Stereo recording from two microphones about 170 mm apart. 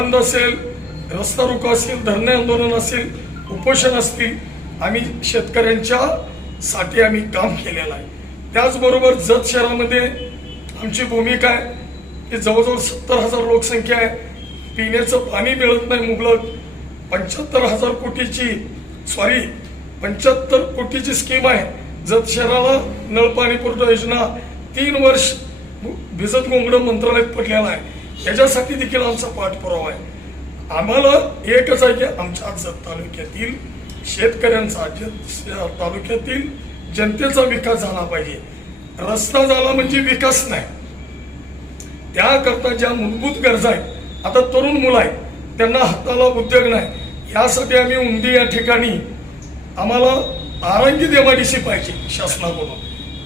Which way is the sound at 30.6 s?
15° right (ahead or behind).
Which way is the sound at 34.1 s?
15° right (ahead or behind).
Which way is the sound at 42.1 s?
15° right (ahead or behind).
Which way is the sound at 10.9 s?
15° right (ahead or behind).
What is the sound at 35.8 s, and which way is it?
A man's voice, 15° right (ahead or behind).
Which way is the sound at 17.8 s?
15° right (ahead or behind).